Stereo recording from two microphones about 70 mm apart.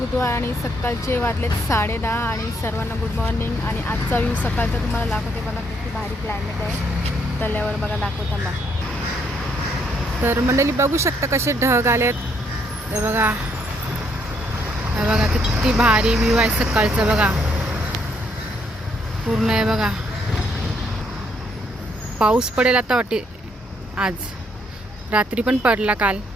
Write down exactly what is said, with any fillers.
बुधवार आणि सकाळचे वाजलेत साडे दहा आणि सर्वांना गुड मॉर्निंग. आणि आजचा व्ह्यू सकाळचा तुम्हाला दाखवते बघा, किती भारी क्लायमेट आहे तल्यावर बघा, दाखवता मला. तर मंडळी बघू शकता कसे ढग आलेत ते बघा, हे बघा किती भारी व्ह्यू आहे सकाळचा बघा, पूर्ण आहे बघा. पाऊस पडेल आता वाटते, आज रात्री पण पडला काल,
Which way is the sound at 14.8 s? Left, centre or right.
Centre.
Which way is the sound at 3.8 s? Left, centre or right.
Left.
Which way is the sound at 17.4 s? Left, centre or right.
Centre.